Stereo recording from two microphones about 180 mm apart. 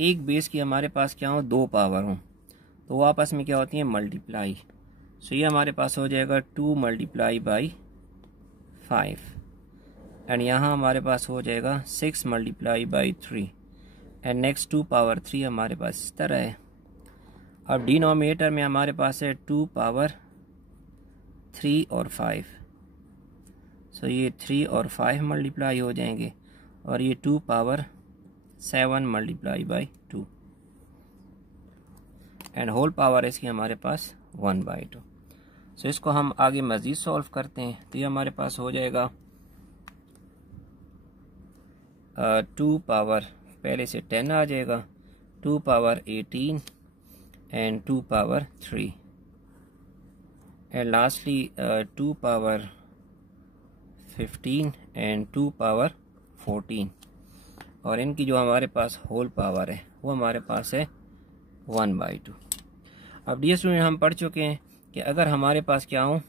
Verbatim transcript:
एक बेस की हमारे पास क्या हो, दो पावर हो, तो वो आपस में क्या होती है, मल्टीप्लाई। सो ये हमारे पास हो जाएगा to multiply by five, and यहाँ हमारे पास हो जाएगा six multiply by three, and next to power three हमारे पास इस तरह है। अब डिनोमिनेटर में हमारे पास है टू पावर थ्री और फाइव, सो so, ये थ्री और फाइव मल्टीप्लाई हो जाएंगे, और ये to power seven multiply by two, and whole power इसकी हमारे पास वन बाई टू। सो इसको हम आगे मज़ीद सॉल्व करते हैं, तो ये हमारे पास हो जाएगा टू पावर, पहले से टेन आ जाएगा, to power eighteen and to power three, and lastly to power fifteen and to power fourteen, और इनकी जो हमारे पास होल पावर है वो हमारे पास है वन बाई टू। अब डियर स्टूडेंट हम पढ़ चुके हैं कि अगर हमारे पास क्या हो,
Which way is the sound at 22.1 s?
45° right (ahead or behind).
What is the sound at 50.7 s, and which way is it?
Speech, 45° right (ahead or behind).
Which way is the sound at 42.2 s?
45° right (ahead or behind).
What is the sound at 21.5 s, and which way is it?
Speech, 45° right (ahead or behind).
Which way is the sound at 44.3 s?
45° right (ahead or behind).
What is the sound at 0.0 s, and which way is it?
Speech, 45° right (ahead or behind).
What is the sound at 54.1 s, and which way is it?
Speech, 45° right (ahead or behind).